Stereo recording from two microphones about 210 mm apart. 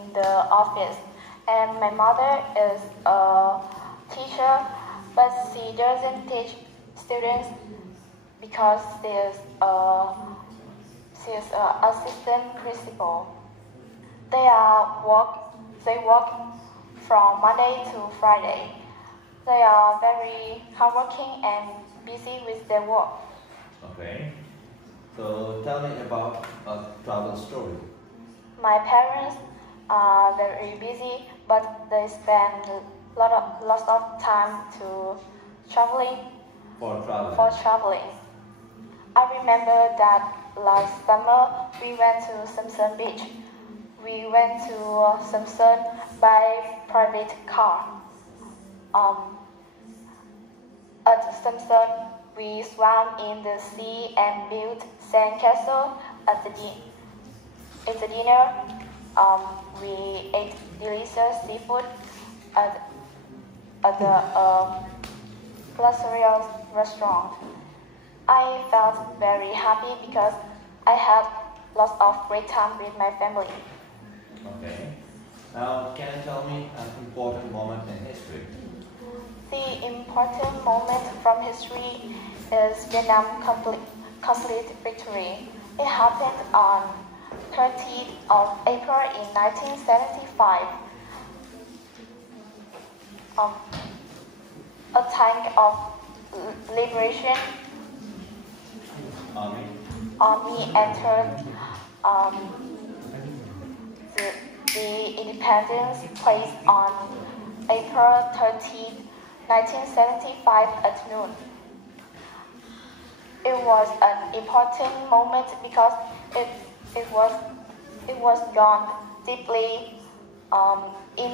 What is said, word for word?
in the office, and my mother is a teacher, but she doesn't teach students because she is a she is an assistant principal. They are work they work from Monday to Friday. They are very hardworking and busy with their work. Okay. So tell me about a travel story. My parents are very busy, but they spend a lot of, lots of time to traveling. For traveling. For traveling. I remember that last summer we went to Samsun Beach. We went to Samsun by private car. Um, at Samsun, we swam in the sea and built sandcastle at the din at the dinner. Um, we ate delicious seafood at at the uh, Plaza restaurant. I felt very happy because I had lots of great time with my family. Okay. Now, can you tell me an important moment in history? The important moment from history is Vietnam complete, complete victory. It happened on thirtieth of April in nineteen seventy-five. Um, a tank of liberation army, army entered um, the, the independence place on April thirteenth, nineteen seventy-five at noon. It was an important moment because it it was it was gone deeply um, in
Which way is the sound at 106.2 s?
15° left (ahead or behind).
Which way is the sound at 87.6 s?
15° left (ahead or behind).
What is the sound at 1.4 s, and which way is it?
Speech, 10° left (ahead or behind).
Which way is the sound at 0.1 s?
20° left (ahead or behind).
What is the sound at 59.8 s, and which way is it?
A woman's voice, 15° left (ahead or behind).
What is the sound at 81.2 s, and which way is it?
A woman's voice, 15° left (ahead or behind).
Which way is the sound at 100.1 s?
20° left (ahead or behind).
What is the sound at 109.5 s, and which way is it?
A woman's voice, 20° left (ahead or behind).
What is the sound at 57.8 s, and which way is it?
A woman's voice, 20° left (ahead or behind).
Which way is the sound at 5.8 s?
20° left (ahead or behind).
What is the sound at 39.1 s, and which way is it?
A woman's voice, 15° left (ahead or behind).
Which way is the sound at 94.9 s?
20° left (ahead or behind).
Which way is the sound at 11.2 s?
20° left (ahead or behind).